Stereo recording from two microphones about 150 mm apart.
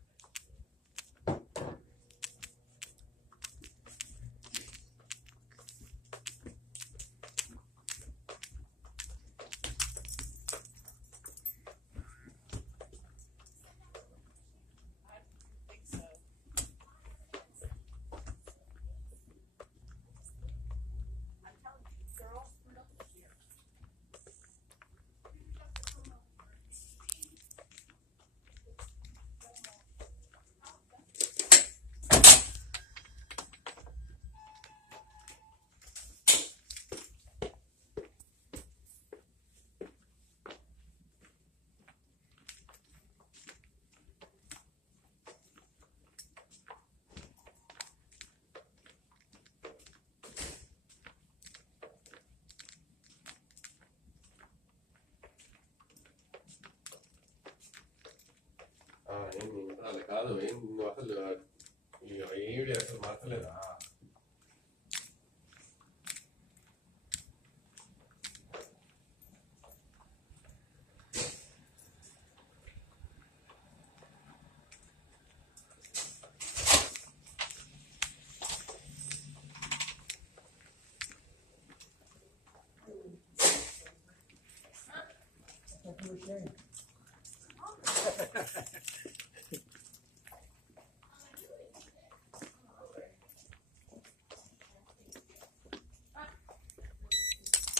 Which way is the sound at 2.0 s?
Centre (ahead or behind).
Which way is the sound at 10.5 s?
15° left (ahead or behind).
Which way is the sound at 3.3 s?
5° right (ahead or behind).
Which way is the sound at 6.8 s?
Centre (ahead or behind).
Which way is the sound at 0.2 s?
Centre (ahead or behind).